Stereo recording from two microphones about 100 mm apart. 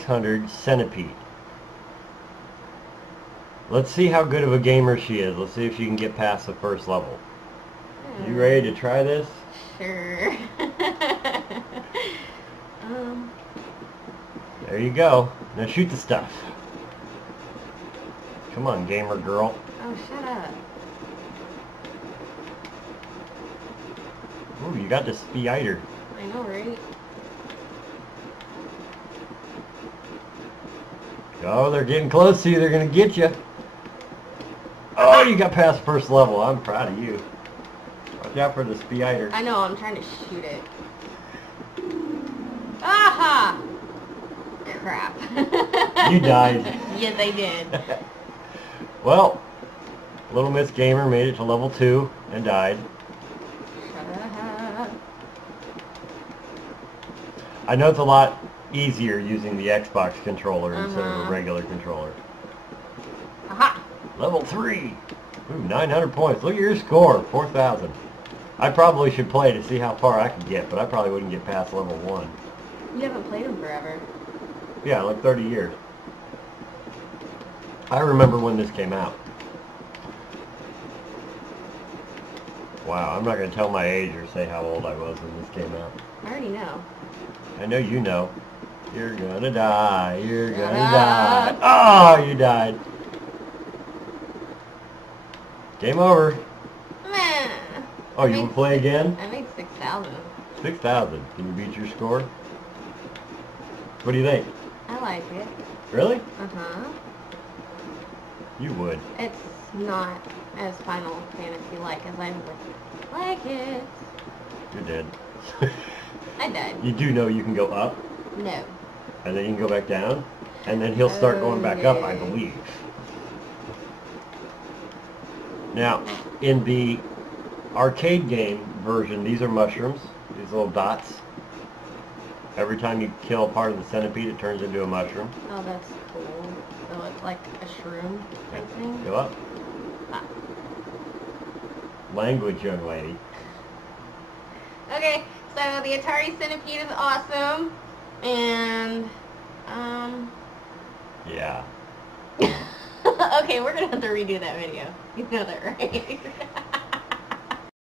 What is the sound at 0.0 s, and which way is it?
Speech, 5° right (ahead or behind).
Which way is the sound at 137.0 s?
10° left (ahead or behind).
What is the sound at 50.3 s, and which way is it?
Speech, 10° right (ahead or behind).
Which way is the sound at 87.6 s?
10° right (ahead or behind).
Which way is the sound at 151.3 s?
10° right (ahead or behind).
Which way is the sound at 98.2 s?
Centre (ahead or behind).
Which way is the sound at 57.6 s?
5° right (ahead or behind).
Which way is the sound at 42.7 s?
10° left (ahead or behind).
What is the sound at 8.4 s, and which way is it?
Speech, centre (ahead or behind).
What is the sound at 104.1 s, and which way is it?
Speech, 5° right (ahead or behind).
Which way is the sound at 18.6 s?
10° right (ahead or behind).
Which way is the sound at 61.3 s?
15° right (ahead or behind).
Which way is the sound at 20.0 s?
15° left (ahead or behind).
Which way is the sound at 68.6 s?
5° right (ahead or behind).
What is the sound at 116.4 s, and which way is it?
Speech, 10° left (ahead or behind).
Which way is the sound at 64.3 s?
15° right (ahead or behind).